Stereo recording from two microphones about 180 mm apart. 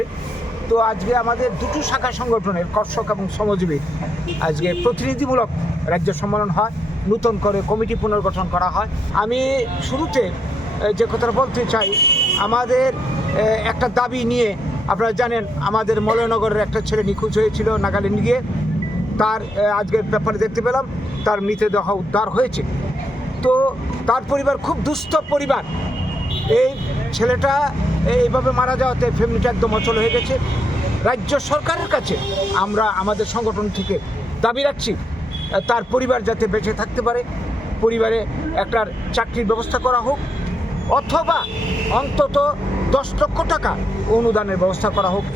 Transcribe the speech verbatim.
তো আজকে আমাদের দুটো শাখা সংগঠনের কর্ষক এবং শ্রমজীবী আজকে প্রতিনিধিমূলক রাজ্য সম্মেলন হয়, নতুন করে কমিটি পুনর্গঠন করা হয়। আমি শুরুতে যে কথাটা বলতে চাই, আমাদের একটা দাবি নিয়ে, আপনারা জানেন আমাদের মলয়নগরের একটা ছেলে নিখোঁজ হয়েছিল নাগাল্যান্ড গিয়ে, তার আজকের ব্যাপারে দেখতে পেলাম তার মৃতদেহ উদ্ধার হয়েছে। তো তার পরিবার খুব দুস্থ পরিবার, এই ছেলেটা এইভাবে মারা যাওয়াতে ফ্যামিলিটা একদম অচল হয়ে গেছে। রাজ্য সরকারের কাছে আমরা আমাদের সংগঠন থেকে দাবি রাখছি তার পরিবার যাতে বেঁচে থাকতে পারে, পরিবারে একটা চাকরির ব্যবস্থা করা হোক, অথবা অন্তত দশ লক্ষ টাকা অনুদানের ব্যবস্থা করা হোক।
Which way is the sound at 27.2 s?
Centre (ahead or behind).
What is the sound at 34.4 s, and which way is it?
Speech, centre (ahead or behind).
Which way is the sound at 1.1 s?
15° left (ahead or behind).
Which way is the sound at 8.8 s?
Centre (ahead or behind).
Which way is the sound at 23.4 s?
10° left (ahead or behind).